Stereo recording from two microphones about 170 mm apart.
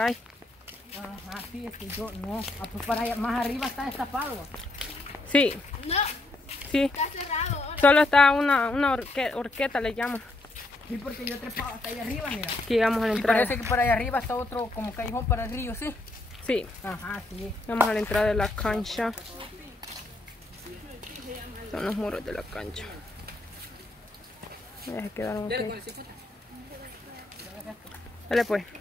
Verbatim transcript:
Ay. Ajá, sí, es que yo no. Ah, pues para allá, más arriba está destapado. Sí. No. Sí. Está cerrado ahora. Solo está una, una orque, horqueta, le llaman. Sí, porque yo trepaba hasta allá arriba, mira. Aquí vamos a la entrada. Y parece que para allá arriba está otro como callejón para el río, ¿sí? Sí. Ajá, sí. Vamos a la entrada de la cancha. Son los muros de la cancha. Ya se quedaron aquí. Dale pues.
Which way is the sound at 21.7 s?
5° left (ahead or behind).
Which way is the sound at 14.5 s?
15° left (ahead or behind).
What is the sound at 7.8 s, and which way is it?
Speech, 5° left (ahead or behind).